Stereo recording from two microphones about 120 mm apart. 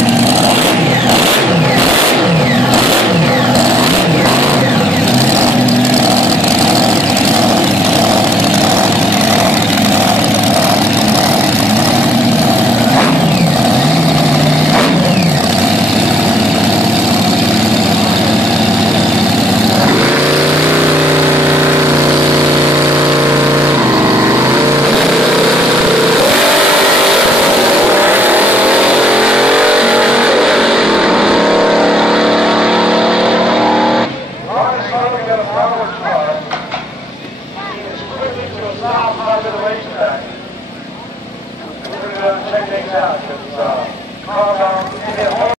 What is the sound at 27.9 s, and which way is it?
Vehicle, 15° right (ahead or behind).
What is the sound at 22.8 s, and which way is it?
Vehicle, 25° right (ahead or behind).